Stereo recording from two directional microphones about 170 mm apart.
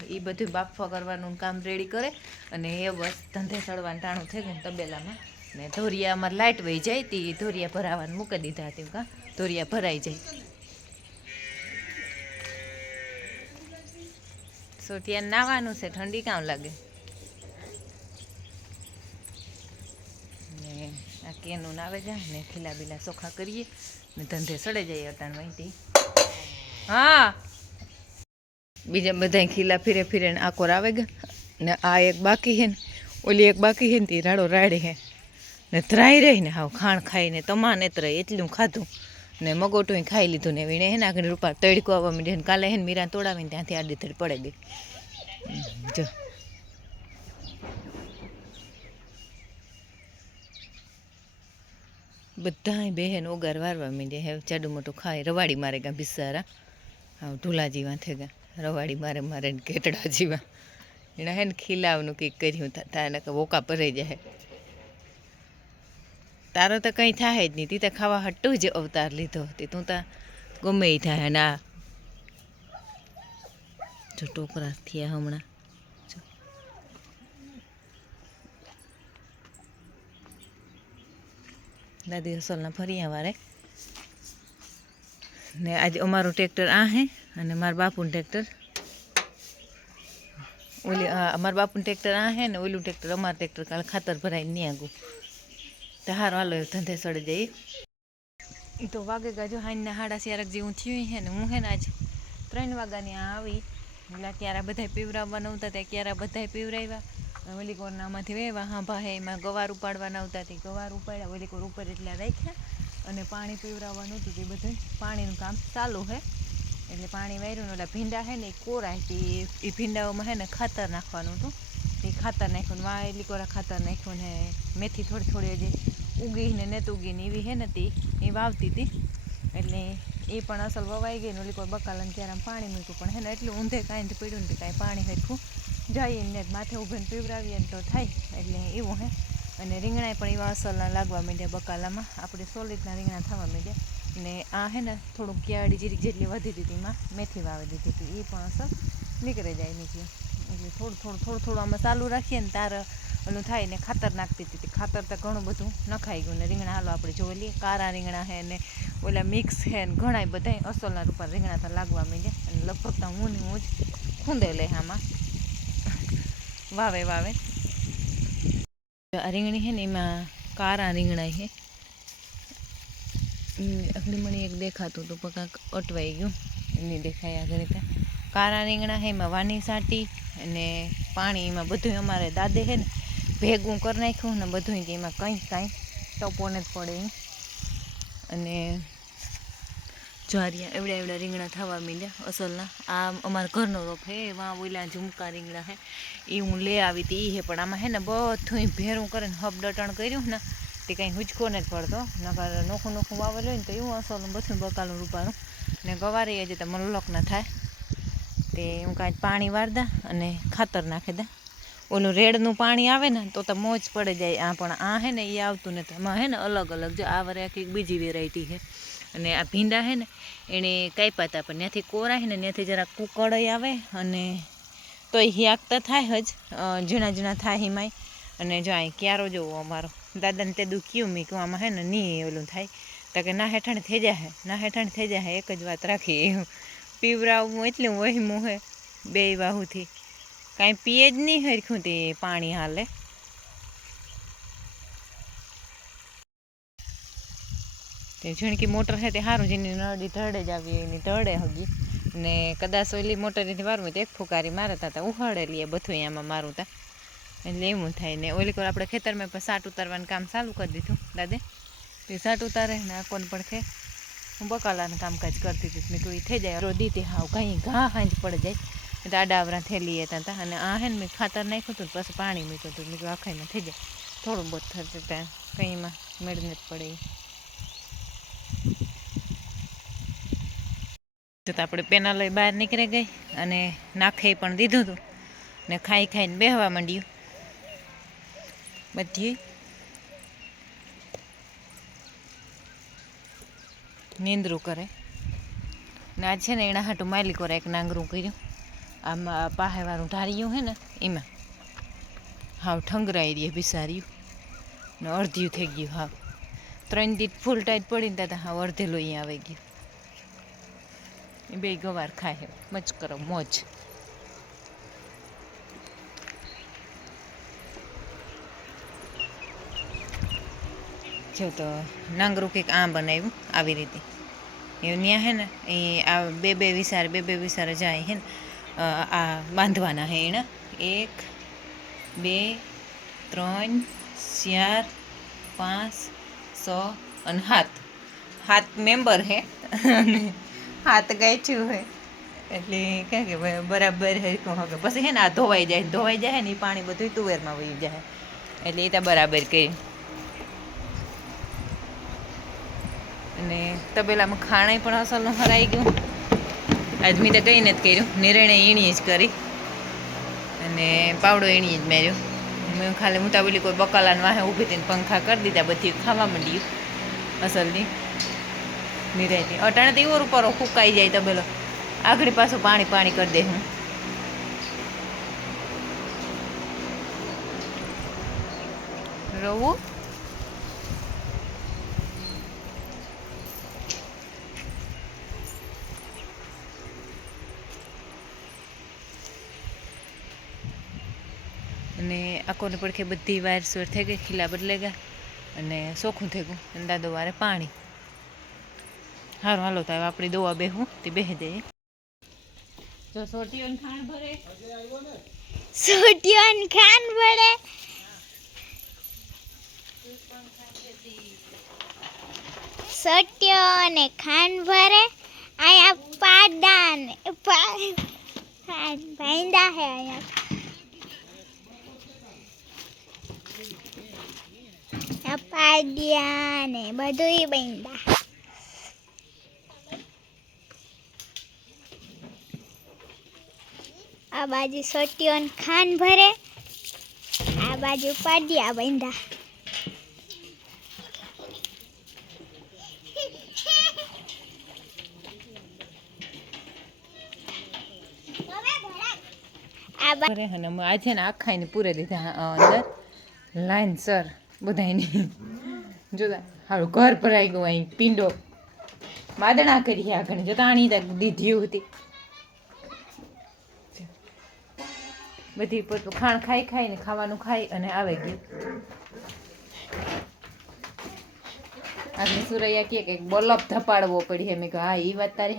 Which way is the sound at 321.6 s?
25° right (ahead or behind).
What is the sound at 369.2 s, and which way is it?
Speech, 15° right (ahead or behind).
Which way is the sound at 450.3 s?
35° right (ahead or behind).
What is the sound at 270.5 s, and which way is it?
Speech, 5° right (ahead or behind).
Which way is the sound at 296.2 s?
20° right (ahead or behind).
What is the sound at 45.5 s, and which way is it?
Speech, 55° right (ahead or behind).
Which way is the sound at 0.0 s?
Centre (ahead or behind).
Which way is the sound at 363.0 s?
10° right (ahead or behind).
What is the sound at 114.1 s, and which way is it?
Speech, 40° right (ahead or behind).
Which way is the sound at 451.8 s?
20° right (ahead or behind).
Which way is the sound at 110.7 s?
20° left (ahead or behind).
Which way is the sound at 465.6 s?
10° right (ahead or behind).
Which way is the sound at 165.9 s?
60° right (ahead or behind).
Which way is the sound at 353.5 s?
15° right (ahead or behind).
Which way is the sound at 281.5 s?
10° right (ahead or behind).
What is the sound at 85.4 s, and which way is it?
Speech, 15° right (ahead or behind).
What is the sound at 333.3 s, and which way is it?
Speech, 10° right (ahead or behind).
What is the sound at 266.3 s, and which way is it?
Speech, 10° right (ahead or behind).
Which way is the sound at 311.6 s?
15° right (ahead or behind).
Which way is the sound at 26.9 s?
Centre (ahead or behind).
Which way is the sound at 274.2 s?
5° left (ahead or behind).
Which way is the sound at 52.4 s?
5° right (ahead or behind).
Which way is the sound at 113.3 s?
25° left (ahead or behind).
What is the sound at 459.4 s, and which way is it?
A woman's voice, 20° right (ahead or behind).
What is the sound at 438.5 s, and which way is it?
A woman's voice, centre (ahead or behind).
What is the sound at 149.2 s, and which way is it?
Speech, 25° left (ahead or behind).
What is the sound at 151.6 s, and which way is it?
Speech, 20° left (ahead or behind).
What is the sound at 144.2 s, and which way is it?
Speech, 10° left (ahead or behind).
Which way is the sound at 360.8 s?
5° right (ahead or behind).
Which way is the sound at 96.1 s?
10° right (ahead or behind).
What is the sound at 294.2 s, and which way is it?
Speech, 25° right (ahead or behind).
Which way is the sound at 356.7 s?
25° right (ahead or behind).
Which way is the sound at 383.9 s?
35° right (ahead or behind).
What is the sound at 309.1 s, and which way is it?
Speech, 15° right (ahead or behind).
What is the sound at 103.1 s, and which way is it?
Speech, 15° left (ahead or behind).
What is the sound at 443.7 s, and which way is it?
Children playing, 5° right (ahead or behind).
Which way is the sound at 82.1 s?
20° right (ahead or behind).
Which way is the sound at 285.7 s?
15° right (ahead or behind).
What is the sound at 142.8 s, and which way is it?
Speech, 20° left (ahead or behind).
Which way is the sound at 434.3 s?
5° left (ahead or behind).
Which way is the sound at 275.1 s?
15° right (ahead or behind).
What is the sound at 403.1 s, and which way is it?
Speech, 20° left (ahead or behind).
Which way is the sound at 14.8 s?
5° right (ahead or behind).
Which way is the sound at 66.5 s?
5° right (ahead or behind).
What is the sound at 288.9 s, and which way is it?
Speech, 20° right (ahead or behind).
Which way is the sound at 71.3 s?
Centre (ahead or behind).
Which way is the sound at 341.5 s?
15° right (ahead or behind).